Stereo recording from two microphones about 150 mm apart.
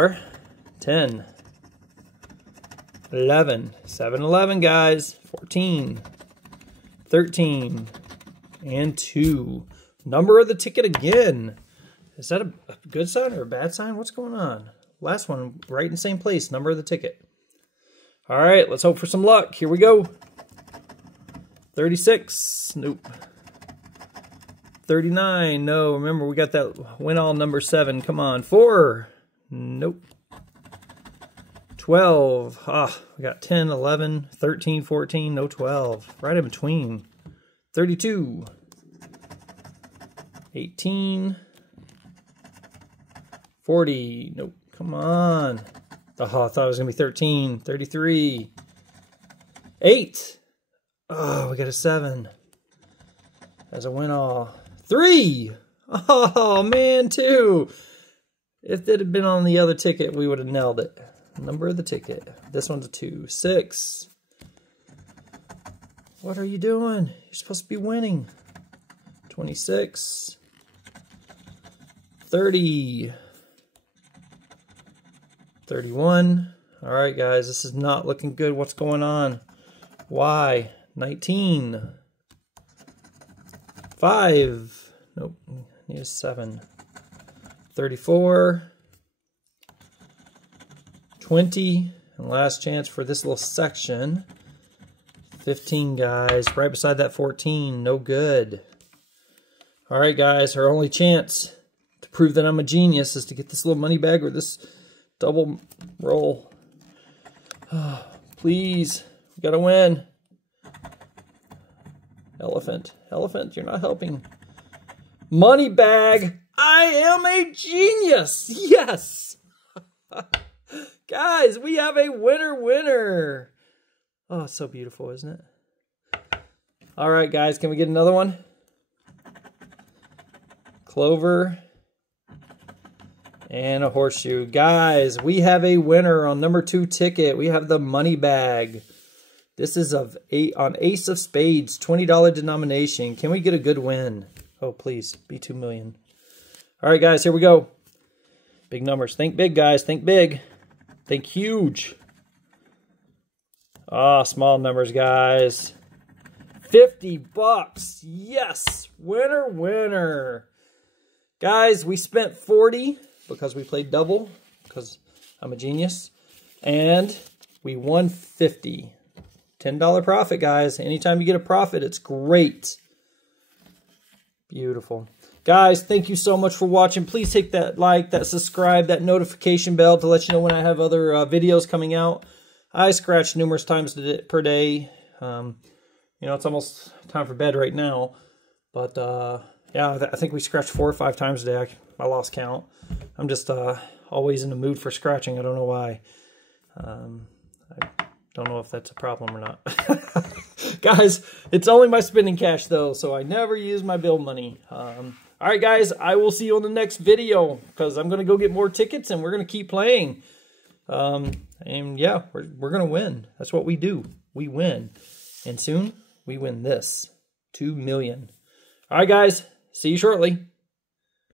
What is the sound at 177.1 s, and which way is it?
Speech, 10° left (ahead or behind).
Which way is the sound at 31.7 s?
15° left (ahead or behind).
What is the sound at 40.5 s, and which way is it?
Speech, 20° left (ahead or behind).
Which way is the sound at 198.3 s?
15° left (ahead or behind).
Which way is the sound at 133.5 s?
20° left (ahead or behind).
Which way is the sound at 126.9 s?
15° left (ahead or behind).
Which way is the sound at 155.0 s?
10° left (ahead or behind).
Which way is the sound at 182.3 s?
20° left (ahead or behind).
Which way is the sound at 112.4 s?
20° left (ahead or behind).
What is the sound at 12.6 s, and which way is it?
Speech, 45° left (ahead or behind).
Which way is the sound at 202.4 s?
10° left (ahead or behind).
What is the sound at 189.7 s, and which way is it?
Speech, 20° left (ahead or behind).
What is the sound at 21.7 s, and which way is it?
Speech, 15° left (ahead or behind).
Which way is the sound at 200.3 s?
45° left (ahead or behind).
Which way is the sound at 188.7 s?
35° left (ahead or behind).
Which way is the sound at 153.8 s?
10° left (ahead or behind).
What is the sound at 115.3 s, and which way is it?
Speech, 25° left (ahead or behind).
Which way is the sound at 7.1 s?
15° left (ahead or behind).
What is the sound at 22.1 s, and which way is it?
Speech, 15° left (ahead or behind).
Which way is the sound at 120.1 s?
15° left (ahead or behind).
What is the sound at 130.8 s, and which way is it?
Speech, 20° left (ahead or behind).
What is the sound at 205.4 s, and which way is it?
Speech, centre (ahead or behind).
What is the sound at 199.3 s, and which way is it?
Cough, 15° left (ahead or behind).